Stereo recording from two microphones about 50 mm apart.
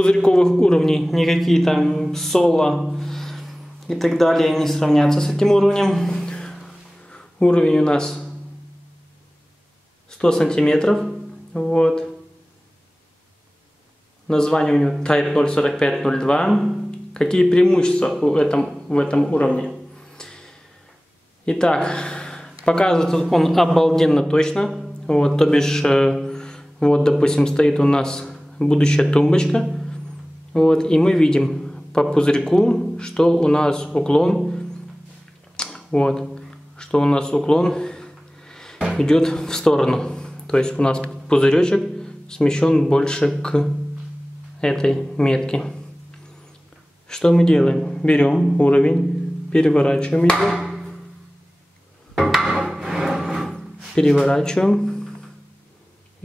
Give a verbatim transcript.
Звуковых уровней, никакие там соло и так далее не сравнятся с этим уровнем. Уровень у нас сто сантиметров. Вот. Название у него Type ноль сорок пять ноль два. Какие преимущества у этом, в этом уровне? Итак, показывает он обалденно точно. Вот, то бишь, вот, допустим, стоит у нас будущая тумбочка. Вот, и мы видим по пузырьку, что у нас уклон, вот, что у нас уклон идет в сторону. То есть у нас пузыречек смещен больше к этой метке. Что мы делаем? Берем уровень, переворачиваем его, переворачиваем.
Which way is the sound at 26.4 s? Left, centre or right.
Centre.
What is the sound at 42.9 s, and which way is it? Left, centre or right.
Speech, centre.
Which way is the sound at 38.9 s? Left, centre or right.
Centre.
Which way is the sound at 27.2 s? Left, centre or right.
Centre.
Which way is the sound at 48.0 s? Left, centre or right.
Left.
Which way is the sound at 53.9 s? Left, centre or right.
Centre.